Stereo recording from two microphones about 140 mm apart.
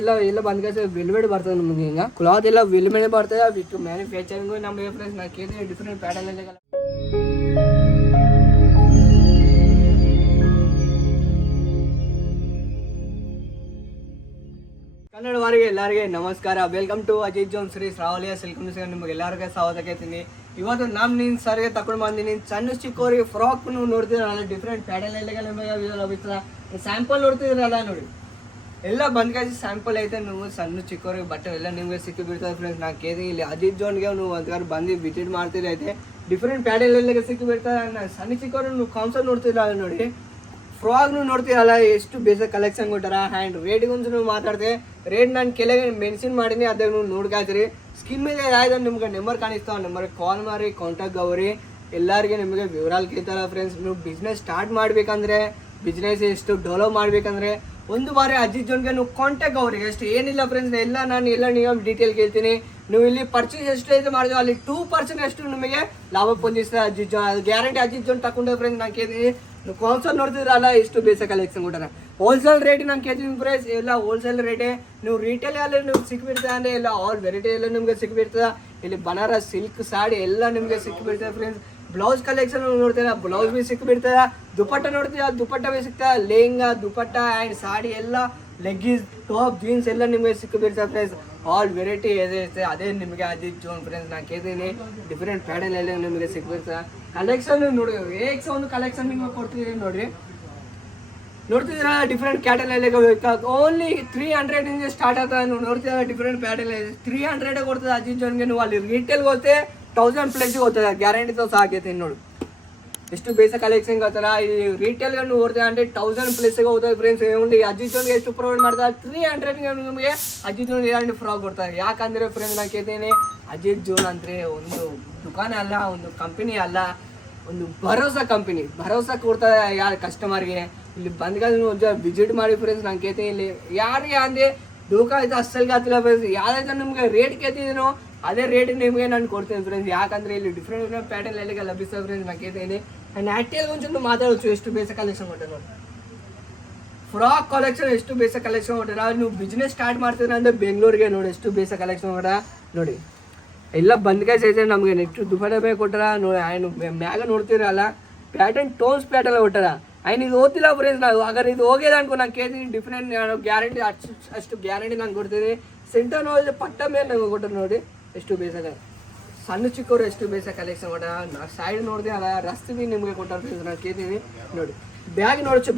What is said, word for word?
ఇలా ఇలా బంద్ చేస్తే వెలువడి పడుతుంది ముఖ్యంగా క్లాత్ ఇలా వెలువడి పడుతుంది అవి మ్యానుఫ్యాక్చరింగ్ నమ్మే ప్లస్ నాకైతే డిఫరెంట్ ప్యాటర్న్ అయితే ಕನ್ನಡವರಿಗೆ ಎಲ್ಲರಿಗೆ ನಮಸ್ಕಾರ welcome to Ajit zone Shri ಶ್ರಾವಲಿಯ silk ನ್ಯೂಸ್ಗೆ ನಿಮಗೆ ಎಲ್ಲರಿಗೂ ಸ್ವಾಗತ ಹೇಳ್ತೀನಿ ಇವತ್ತು ನಮ್ಮ ನಿನ್ನ ಸರ್ಗೆ ತಕೊಂಡು ಬಂದಿನಿ ಸಣ್ಣ ಚಿಕ್ಕೋರಿ ಫ್ರಾಕ್ ನೋಡ್ತಿದ್ರಲ್ಲ ಡಿಫ್ರೆಂಟ್ ಪ್ಯಾಟರ್ನ್ ಎಲ್ಲ ಸ್ಯಾಂಪಲ್ ನೋಡ್ತಿದ್ರಲ್ಲ ನೋಡಿ ಎಲ್ಲ ಬಂದ್ ಕಾಸಿ ಸ್ಯಾಂಪಲ್ ಐತೆ ನೀವು ಸಣ್ಣ ಚಿಕ್ಕೋರಿಗೆ ಬಟ್ಟೆ ಎಲ್ಲ ನಿಮಗೆ ಸಿಕ್ಕಿ ಬಿಡ್ತದೆ ಫ್ರೆಂಡ್ಸ್ ನಾನು ಕೇಳಿ ಇಲ್ಲಿ ಅಜಿತ್ ಜೋನ್ಗೆ ನೀವು ಒಂದ್ಗಾರು ಬಂದು ವಿಸಿಟ್ ಮಾಡ್ತಿದ್ರೆ ಐತೆ ಡಿಫ್ರೆಂಟ್ ಪ್ಯಾಟರ್ನ್ ಎಲ್ಲ ಸಿಕ್ಕಿ ಬಿಡ್ತದೆ ಸಣ್ಣ ಚಿಕ್ಕೋರು ನೀವು ಕಾನ್ಸೆಪ್ಟ್ ನೋಡ್ತಿದ್ರಲ್ಲ ನೋಡಿ ಫ್ರಾಕ್ ನೋಡ್ತೀರಲ್ಲ ಎಷ್ಟು ಬೇಸಿಕ್ ಕಲೆಕ್ಷನ್ ಕೊಟ್ಟಾರ ಆ್ಯಂಡ್ ರೇಟಿಗೊಂದು ಮಾತಾಡ್ತೀವಿ ರೇಟ್ ನಾನು ಕೆಳಗೆ ಮೆನ್ಷನ್ ಮಾಡೀನಿ ಅದಾಗ ನೀವು ನೋಡ್ಕಾಯ್ತೀರಿ ಸ್ಕಿನ್ ಮೇಲೆ ಯಾವ್ದು ನಿಮ್ಗೆ ನಂಬರ್ ಕಾಣಿಸ್ತಾವ ನಂಬರ್ಗೆ ಕಾಲ್ ಮಾಡಿ ಕಾಂಟ್ಯಾಕ್ಟ್ ಅವರಿ ಎಲ್ಲರಿಗೆ ನಿಮಗೆ ವಿವರಾಲ್ ಕೇಳ್ತಾರ ಫ್ರೆಂಡ್ಸ್ ನೀವು ಬಿಸ್ನೆಸ್ ಸ್ಟಾರ್ಟ್ ಮಾಡಬೇಕಂದ್ರೆ ಬಿಸ್ನೆಸ್ ಎಷ್ಟು ಡೆವಲಪ್ ಮಾಡಬೇಕಂದ್ರೆ ಒಂದು ಬಾರಿ ಅಜಿತ್ ಜೋನ್ಗೆ ನೀವು ಕಾಂಟ್ಯಾಕ್ಟ್ ಅವ್ರಿಗೆ ಅಷ್ಟು ಏನಿಲ್ಲ ಫ್ರೆಂಡ್ಸ್ ಎಲ್ಲ ನಾನು ಎಲ್ಲ ನೀವು ಡೀಟೇಲ್ ಕೇಳ್ತೀನಿ ನೀವು ಇಲ್ಲಿ ಪರ್ಚೇಸ್ ಎಷ್ಟು ಐತೆ ಮಾಡಿದ್ವಿ ಅಲ್ಲಿ ಟೂ ಪರ್ಸೆಂಟ್ ಅಷ್ಟು ನಿಮಗೆ ಲಾಭ ಹೊಂದಿಸ್ತಾರೆ ಅಜಿತ್ ಜೋನ್ ಅದು ಗ್ಯಾರಂಟಿ ಅಜಿತ್ ಜೋನ್ ತಗೊಂಡೆ ಫ್ರೆಂಡ್ಸ್ ನಾನು ಕೇಳ್ತೀನಿ ನೀವು ಹೋಲ್ಸೇಲ್ ನೋಡ್ತಿದ್ರಲ್ಲ ಎಷ್ಟು ಬೇಸಿಕ್ ಕಲೆಕ್ಷನ್ ಕೊಟ್ಟಾರ ಹೋಲ್ಸೇಲ್ ರೇಟ್ ನಾನು ಕೇಳ್ತೀನಿ ಪ್ರೈಸ್ ಎಲ್ಲ ಹೋಲ್ಸೇಲ್ ರೇಟೇ ನೀವು ರಿಟೇಲ್ ಎಲ್ಲ ನಿಮ್ಗೆ ಸಿಕ್ಬಿಡ್ತದೆ ಅಂದರೆ ಎಲ್ಲ ಆಲ್ ವೆರೈಟಿ ಎಲ್ಲ ನಿಮಗೆ ಸಿಕ್ಬಿಡ್ತದೆ ಇಲ್ಲಿ ಬನಾರಸ್ ಸಿಲ್ಕ್ ಸಾಡಿ ಎಲ್ಲ ನಿಮಗೆ ಸಿಕ್ಬಿಡ್ತದೆ ಫ್ರೆಂಡ್ಸ್ ಬ್ಲೌಸ್ ಕಲೆಕ್ಷನ್ ನೋಡ್ತೀರಾ ಬ್ಲೌಸ್ ಬಿ ಸಿಕ್ಬಿಡ್ತದೆ ದುಪಟ್ಟ ನೋಡ್ತೀರಾ ದುಪಟ್ಟ ಬಿ ಸಿಗ್ತದೆ ಲೆಹಂಗಾ ದುಪಟ್ಟ ಆ್ಯಂಡ್ ಸಾಡಿ ಎಲ್ಲ ಲೆಗ್ಗೀಸ್ ಟಾಪ್ ಜೀನ್ಸ್ ಎಲ್ಲ ನಿಮಗೆ ಸಿಕ್ಬಿಡ್ತದೆ ಫ್ರೆಂಡ್ಸ್ ಆಲ್ ವೆರೈಟಿ ಇದೆ ಅದೇ ನಿಮಗೆ ಅಜಿತ್ ಜೋನ್ ಫ್ರೆಂಡ್ಸ್ ನಾನು ಕೇಳ್ತೀನಿ ಡಿಫ್ರೆಂಟ್ ಪ್ಯಾಟರ್ನ್ ಎಲ್ಲ ನಿಮಗೆ ಸಿಕ್ಬಿಡ್ತದೆ ಕಲೆಕ್ಷನ್ ನೋಡಿ ಏಕ್ಸ್ ಒಂದು ಕಲೆಕ್ಷನ್ ನಿಮಗೆ ಕೊಡ್ತಿದ್ದೀನಿ ನೋಡ್ರಿ ನೋಡ್ತಿದ್ದೀರಾ ಡಿಫ್ರೆಂಟ್ ಕ್ಯಾಟಲ್ ಎಲ್ಲ ಓನ್ಲಿ ತ್ರೀ ಹಂಡ್ರೆಡ್ ಇಂದ ಸ್ಟಾರ್ಟ್ ಆಗ್ತದೆ ನೀವು ನೋಡ್ತಿದ್ದೀರಾ ಡಿಫ್ರೆಂಟ್ ಪ್ಯಾಟರ್ನ್ ತ್ರೀ ಹಂಡ್ರೆಡ್ ಕೊಡ್ತದೆ ಅಜಿತ್ ಜೋನ್ಗೆ ನೀವು ಅಲ್ಲಿ ರಿಟೇಲ್ಗೆ ಹೋಗ್ತೆ ತೌಸಂಡ್ ಪ್ಲಸ್ ಹೋಗ್ತದೆ ಗ್ಯಾರಂಟಿ ತೋ ಸಾಕೈತೆ ನೋಡಿ ಎಷ್ಟು ಬೇಸಿಕ್ ಕಲೆಕ್ಷನ್ ಹೋಗ್ತಾರ ಈ ರಿಟೇಲ್ಗೆ ನೀವು ಓಡ್ತೇವೆ ಅಂದರೆ ತೌಸಂಡ್ ಪ್ಲೇಸಿಗೆ ಹೋಗ್ತದೆ ಫ್ರೆಂಡ್ಸ್ ಓನ್ಲಿ ಅಜಿತ್ ಜೋನ್ಗೆ ಎಷ್ಟು ಪ್ರೊವೈಡ್ ಮಾಡ್ತಾರೆ ತ್ರೀ ಹಂಡ್ರೆಡ್ಗೆ ನಿಮಗೆ ಅಜಿತ್ ಜೋನ್ ಎರಡು ಫ್ರಾಕ್ ಕೊಡ್ತಾರೆ ಯಾಕಂದರೆ ಫ್ರೆಂಡ್ಸ್ ನಾನು ಕೇಳ್ತೀನಿ ಅಜಿತ್ ಜೋನ್ ಅಂದರೆ ಒಂದು ದುಕಾನ ಅಲ್ಲ ಒಂದು ಕಂಪನಿ ಅಲ್ಲ ಒಂದು ಭರೋಸಾ ಕಂಪನಿ ಭರೋಸಾ ಕೊಡ್ತಾರೆ ಯಾರು ಕಸ್ಟಮರ್ಗೆ ಇಲ್ಲಿ ಬಂದ್ಗಾಗ ನೀವು ವಿಸಿಟ್ ಮಾಡಿ ಫ್ರೆಂಡ್ಸ್ ನಾನು ಕೇಳ್ತೀನಿ ಇಲ್ಲಿ ಯಾರಿಗೆ ಅಂದರೆ ಧೋಕಾ ಆಯ್ತು ಅಸಲ್ಗೆ ಆಗ್ತಿಲ್ಲ ಫ್ರೆಂಡ್ಸ್ ಯಾವ್ದಾಯ್ತು ನಿಮಗೆ ರೇಟ್ ಕೇಳ್ತಿದ್ದೀನೋ ಅದೇ ರೇಟ್ ನಿಮಗೆ ನಾನು ಕೊಡ್ತೀನಿ ಫ್ರೆಂಡ್ಸ್ ಯಾಕಂದರೆ ಇಲ್ಲಿ ಡಿಫ್ರೆಂಟ್ ಡಿಫ್ರೆಂಟ್ ಪ್ಯಾಟರ್ನ್ ಎಲ್ಲ ಲಭಿಸ್ತದೆ ಫ್ರೆಂಡ್ಸ್ ನಾನು ಕೇಳ್ತೀನಿ ನ್ಯಾಟಿಯಲ್ಲಿ ಒಂಚೂರು ಮಾತಾಡೋದು ಎಷ್ಟು ಬೇಸಿಕ್ ಕಲೆಕ್ಷನ್ ಕೊಟ್ಟೆ ನೋಡಿ ಫ್ರಾಕ್ ಕಲೆಕ್ಷನ್ ಎಷ್ಟು ಬೇಸಿಕ್ ಕಲೆಕ್ಷನ್ ಕೊಟ್ಟಾರ ನೀವು ಬಿಸ್ನೆಸ್ ಸ್ಟಾರ್ಟ್ ಮಾಡ್ತಿದ್ರೆ ಅಂದರೆ ಬೆಂಗಳೂರಿಗೆ ನೋಡಿ ಎಷ್ಟು ಬೇಸಿಕ್ ಕಲೆಕ್ಷನ್ ಕೊಟ್ಟಾರ ನೋಡಿ ಎಲ್ಲ ಬಂದ್ ಕಾಯ್ಸ್ ಐತೆ ನಮಗೆ ನೆಕ್ಸ್ಟ್ ದುಪಟ್ಟ ಬೇಕು ಕೊಟ್ಟಾರ ನೋಡಿ ಆ್ಯಂಡ್ ಮ್ಯಾಗ ನೋಡ್ತಿರಲ್ಲ ಪ್ಯಾಟರ್ನ್ ಟೋನ್ಸ್ ಪ್ಯಾಟರ್ನ್ ಕೊಟ್ಟಾರ ಆ್ಯಂಡ್ ಇದು ಓದ್ತಿಲ್ಲ ಫ್ರೆಂಡ್ಸ್ ನಾವು ಅಗರ್ ಇದು ಹೋಗಿದೆ ಅನ್ಕೊ ನಾನು ಕೇಳ್ತೀನಿ ಡಿಫ್ರೆಂಟ್ ಗ್ಯಾರಂಟಿ ಅಷ್ಟು ಅಷ್ಟು ಗ್ಯಾರಂಟಿ ನಾನು ಕೊಡ್ತೀನಿ ಸೆಂಟರ್ ನೋಡಿ ಪಟ್ಟ ಮೇಲೆ ನಂಗೆ ಕೊಟ್ಟರು ನೋಡಿ ಎಷ್ಟು ಬೇಸಾಗ ಸಣ್ಣ ಚಿಕ್ಕವರು ಎಷ್ಟು ಬೇಸಾಗ ಕಲೆಕ್ಷನ್ ಕೊಟ್ಟಾರ ಸೈಡ್ ನೋಡಿದೆ ಅಲ್ಲ ರಸ್ತೆ ಬಿ ನಿಮಗೆ ಕೊಟ್ಟಾರ ಫ್ರೆಂಡ್ಸ್ ನಾನು ಕೇಳ್ತೀನಿ ನೋಡಿ ಬ್ಯಾಗ್ ನೋಡ್ಚು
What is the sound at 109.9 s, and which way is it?
Speech, 5° left (ahead or behind).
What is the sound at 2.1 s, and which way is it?
Speech, 50° left (ahead or behind).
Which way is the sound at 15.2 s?
5° left (ahead or behind).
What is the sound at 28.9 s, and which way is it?
A man's voice, 5° left (ahead or behind).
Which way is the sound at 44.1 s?
10° left (ahead or behind).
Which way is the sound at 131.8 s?
5° left (ahead or behind).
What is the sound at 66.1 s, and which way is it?
A man's voice, 5° left (ahead or behind).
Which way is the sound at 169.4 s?
5° left (ahead or behind).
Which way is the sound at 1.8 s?
35° left (ahead or behind).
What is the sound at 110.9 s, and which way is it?
Speech, 20° left (ahead or behind).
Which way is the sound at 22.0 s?
5° left (ahead or behind).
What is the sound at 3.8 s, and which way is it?
A man's voice, 15° left (ahead or behind).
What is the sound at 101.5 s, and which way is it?
A man's voice, centre (ahead or behind).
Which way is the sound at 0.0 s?
5° left (ahead or behind).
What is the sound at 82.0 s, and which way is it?
Speech, 5° left (ahead or behind).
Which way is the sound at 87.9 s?
5° left (ahead or behind).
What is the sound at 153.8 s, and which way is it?
A man's voice, centre (ahead or behind).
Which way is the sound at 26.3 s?
5° left (ahead or behind).